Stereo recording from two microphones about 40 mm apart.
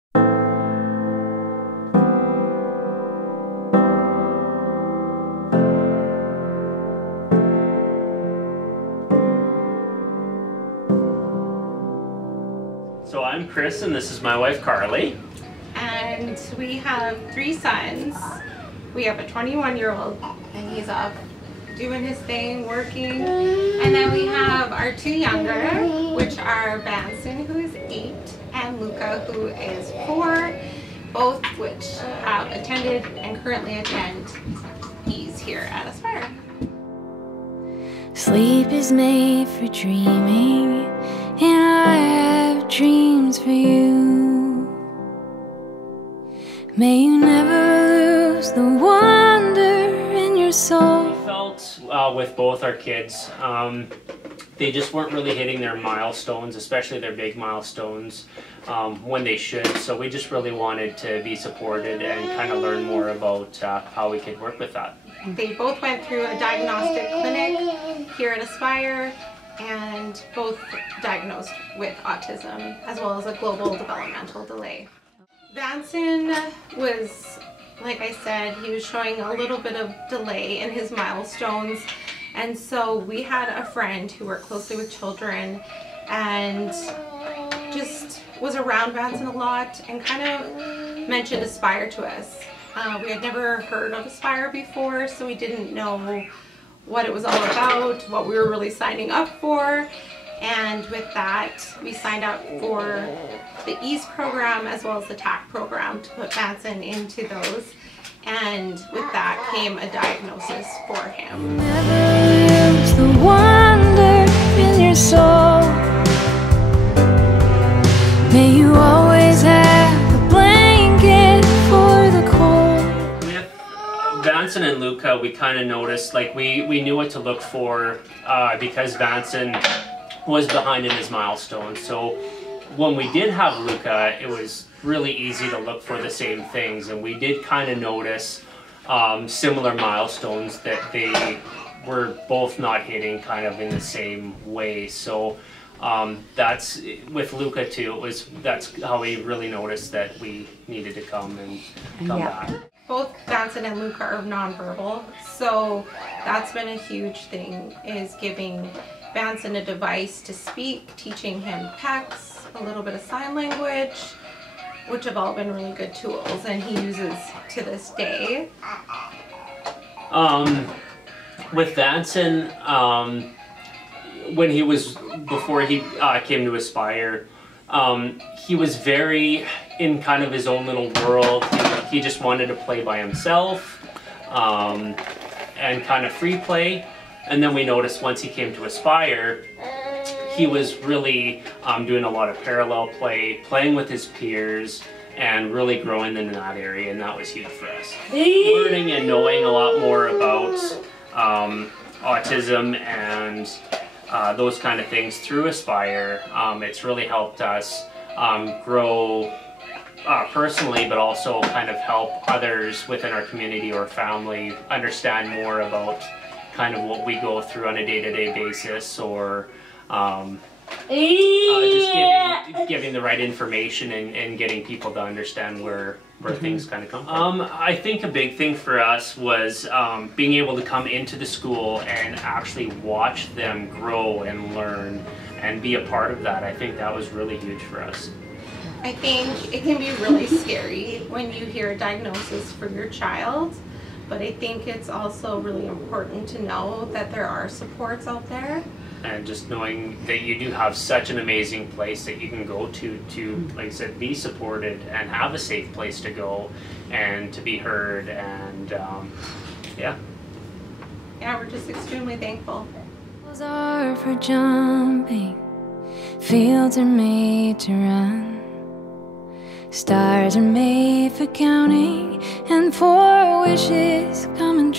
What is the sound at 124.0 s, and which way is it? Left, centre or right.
Speech, centre.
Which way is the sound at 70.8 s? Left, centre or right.
Centre.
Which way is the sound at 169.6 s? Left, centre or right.
Centre.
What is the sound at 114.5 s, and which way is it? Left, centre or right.
Music, centre.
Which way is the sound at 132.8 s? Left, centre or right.
Centre.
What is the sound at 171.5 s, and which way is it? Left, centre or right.
Speech, centre.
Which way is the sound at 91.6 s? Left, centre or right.
Centre.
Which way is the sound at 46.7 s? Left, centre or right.
Centre.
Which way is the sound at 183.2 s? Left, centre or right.
Centre.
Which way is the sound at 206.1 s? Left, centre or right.
Centre.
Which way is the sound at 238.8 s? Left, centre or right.
Centre.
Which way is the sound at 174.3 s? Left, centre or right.
Centre.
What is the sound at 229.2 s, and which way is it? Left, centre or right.
Speech, centre.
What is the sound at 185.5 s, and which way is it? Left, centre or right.
Speech, centre.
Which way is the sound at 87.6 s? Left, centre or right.
Centre.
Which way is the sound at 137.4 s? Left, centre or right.
Centre.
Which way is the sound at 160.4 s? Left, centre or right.
Centre.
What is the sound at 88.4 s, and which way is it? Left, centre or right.
A woman's voice, centre.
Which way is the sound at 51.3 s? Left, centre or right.
Centre.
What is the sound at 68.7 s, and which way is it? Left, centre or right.
Music, centre.